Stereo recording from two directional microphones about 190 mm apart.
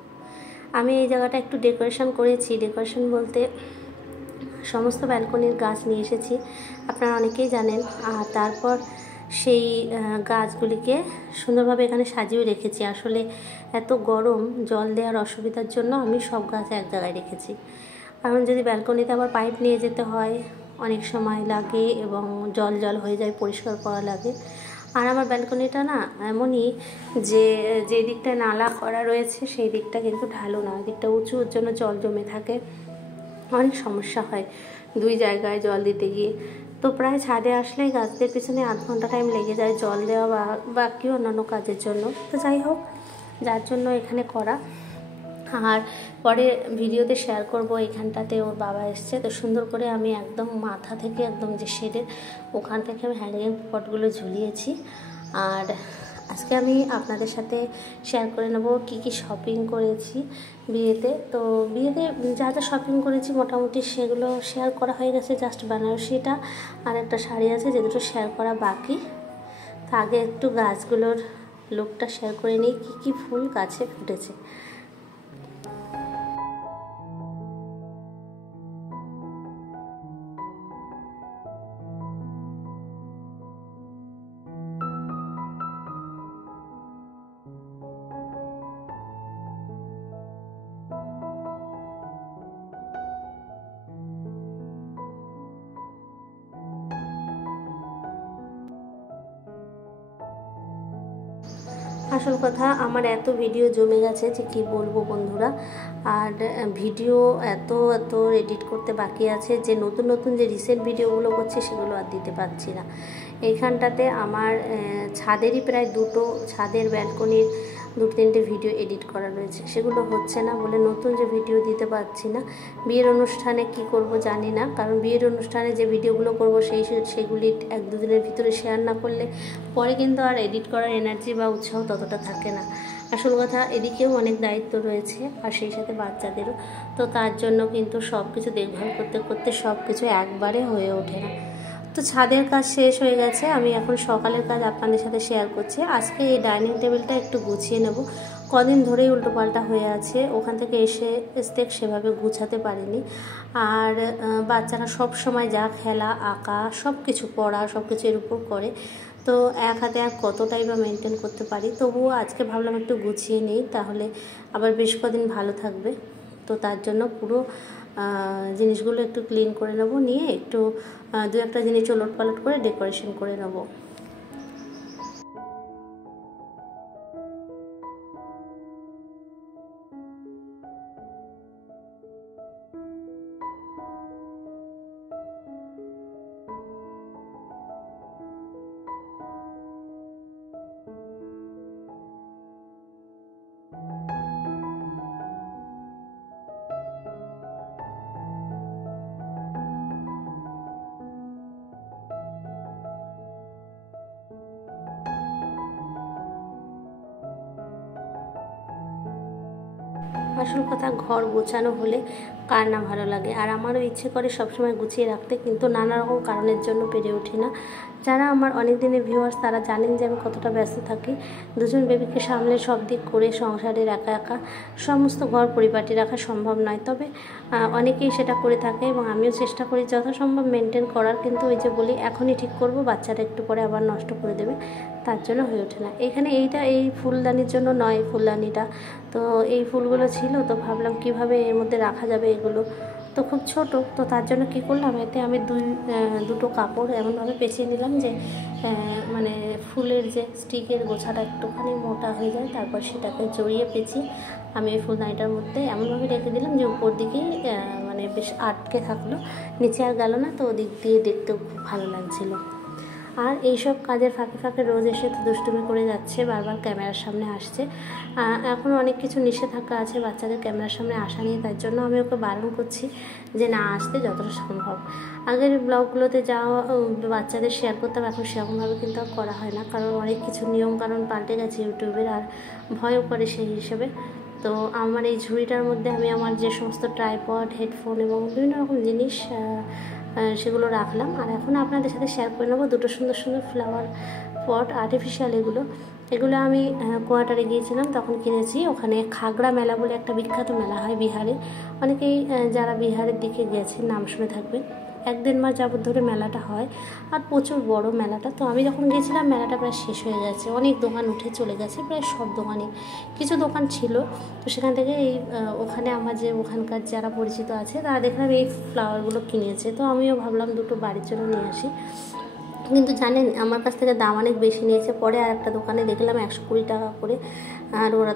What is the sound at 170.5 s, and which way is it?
A woman's voice, 10° left (ahead or behind).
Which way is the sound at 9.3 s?
10° left (ahead or behind).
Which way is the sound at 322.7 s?
5° left (ahead or behind).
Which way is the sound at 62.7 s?
5° right (ahead or behind).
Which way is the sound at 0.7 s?
10° left (ahead or behind).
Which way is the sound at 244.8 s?
5° left (ahead or behind).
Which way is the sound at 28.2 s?
10° right (ahead or behind).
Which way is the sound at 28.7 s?
5° left (ahead or behind).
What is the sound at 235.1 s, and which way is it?
A woman's voice, 5° left (ahead or behind).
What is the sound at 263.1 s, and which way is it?
A woman's voice, 10° left (ahead or behind).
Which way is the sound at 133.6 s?
15° left (ahead or behind).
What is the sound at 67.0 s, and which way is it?
A woman's voice, 35° left (ahead or behind).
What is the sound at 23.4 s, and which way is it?
A woman's voice, centre (ahead or behind).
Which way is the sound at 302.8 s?
5° left (ahead or behind).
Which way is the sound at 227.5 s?
5° left (ahead or behind).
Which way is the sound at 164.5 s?
15° left (ahead or behind).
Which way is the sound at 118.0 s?
15° left (ahead or behind).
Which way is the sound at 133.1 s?
30° left (ahead or behind).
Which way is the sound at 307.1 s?
5° left (ahead or behind).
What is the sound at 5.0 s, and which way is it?
A woman's voice, 5° left (ahead or behind).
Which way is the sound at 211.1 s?
5° left (ahead or behind).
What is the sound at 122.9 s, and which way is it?
A woman's voice, 15° left (ahead or behind).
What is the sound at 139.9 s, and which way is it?
A woman's voice, 20° left (ahead or behind).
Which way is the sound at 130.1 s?
10° left (ahead or behind).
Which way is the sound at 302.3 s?
20° right (ahead or behind).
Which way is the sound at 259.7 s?
5° left (ahead or behind).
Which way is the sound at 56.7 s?
15° left (ahead or behind).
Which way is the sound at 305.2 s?
5° left (ahead or behind).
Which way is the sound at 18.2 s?
5° left (ahead or behind).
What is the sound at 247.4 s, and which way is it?
A woman's voice, 10° left (ahead or behind).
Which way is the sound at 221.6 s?
5° left (ahead or behind).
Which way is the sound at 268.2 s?
5° left (ahead or behind).